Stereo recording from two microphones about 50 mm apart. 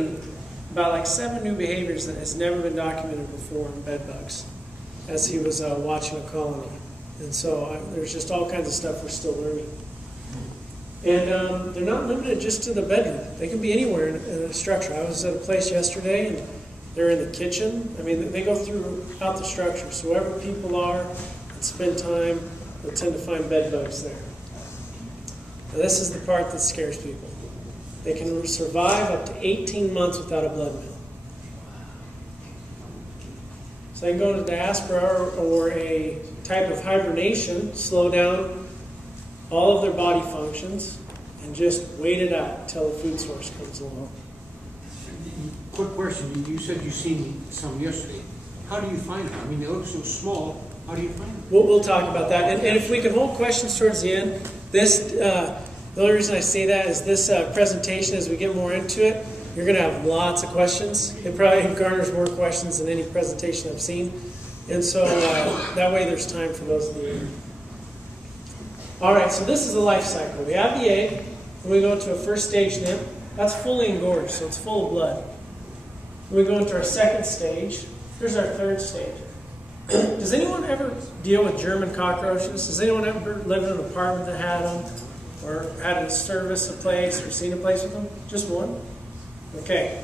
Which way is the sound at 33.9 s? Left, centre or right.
Left.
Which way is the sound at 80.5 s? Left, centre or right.
Centre.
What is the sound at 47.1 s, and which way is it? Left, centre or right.
Speech, right.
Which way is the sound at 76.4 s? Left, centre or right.
Centre.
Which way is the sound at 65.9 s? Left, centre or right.
Centre.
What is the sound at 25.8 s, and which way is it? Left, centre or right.
A man's voice, centre.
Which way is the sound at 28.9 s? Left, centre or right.
Left.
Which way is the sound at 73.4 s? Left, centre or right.
Left.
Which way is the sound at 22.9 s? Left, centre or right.
Centre.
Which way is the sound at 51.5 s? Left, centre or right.
Centre.